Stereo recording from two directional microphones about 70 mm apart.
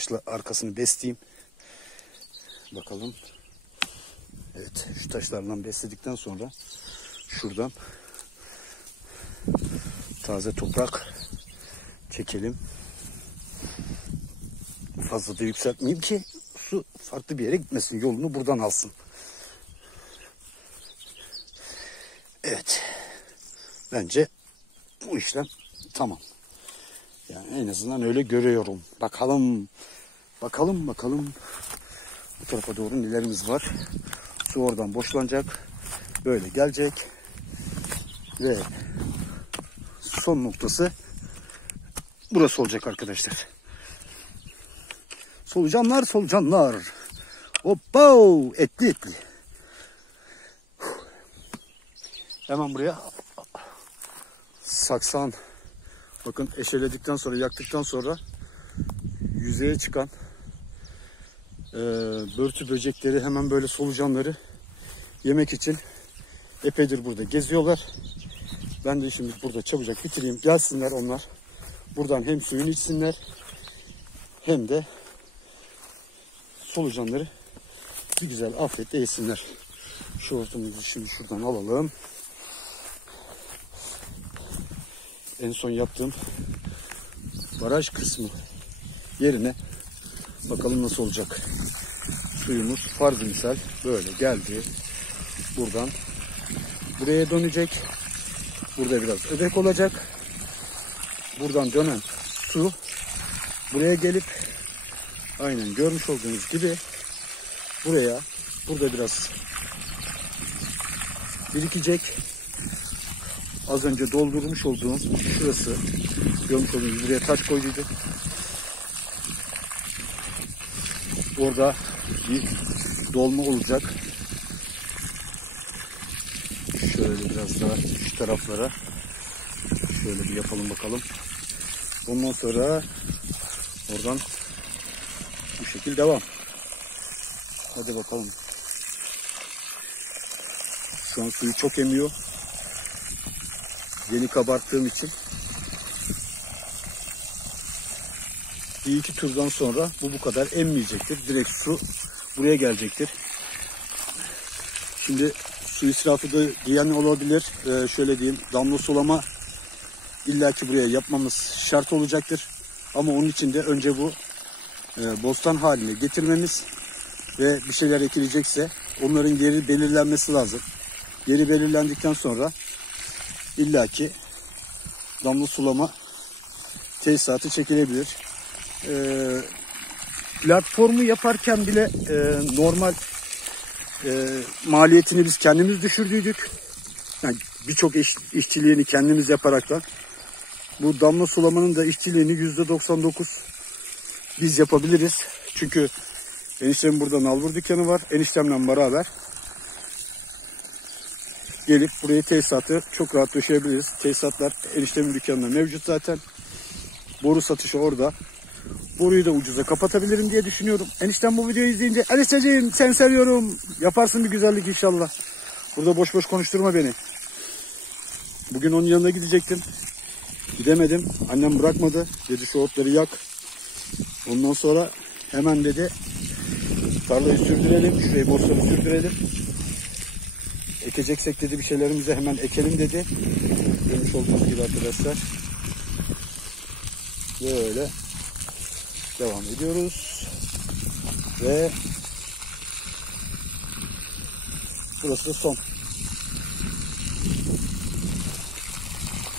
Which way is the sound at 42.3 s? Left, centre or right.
Centre.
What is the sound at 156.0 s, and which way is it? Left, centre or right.
Speech, left.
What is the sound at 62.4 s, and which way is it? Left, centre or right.
Speech, left.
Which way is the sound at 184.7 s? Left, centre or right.
Left.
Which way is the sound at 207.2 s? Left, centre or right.
Left.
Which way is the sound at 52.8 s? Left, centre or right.
Centre.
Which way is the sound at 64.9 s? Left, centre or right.
Left.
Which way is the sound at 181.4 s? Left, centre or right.
Left.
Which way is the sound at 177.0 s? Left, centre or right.
Left.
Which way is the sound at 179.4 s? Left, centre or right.
Right.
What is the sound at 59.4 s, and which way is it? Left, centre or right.
Speech, left.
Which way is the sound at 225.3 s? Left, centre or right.
Left.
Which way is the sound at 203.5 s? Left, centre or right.
Left.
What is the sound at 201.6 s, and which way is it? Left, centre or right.
Speech, left.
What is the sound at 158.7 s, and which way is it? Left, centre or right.
Speech, left.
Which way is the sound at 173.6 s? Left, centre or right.
Left.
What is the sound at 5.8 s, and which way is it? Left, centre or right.
Speech, left.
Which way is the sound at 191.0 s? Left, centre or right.
Left.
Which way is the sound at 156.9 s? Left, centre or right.
Left.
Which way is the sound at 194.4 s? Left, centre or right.
Left.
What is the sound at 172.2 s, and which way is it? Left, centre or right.
Speech, left.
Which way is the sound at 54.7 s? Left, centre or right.
Left.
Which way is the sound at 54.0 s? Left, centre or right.
Left.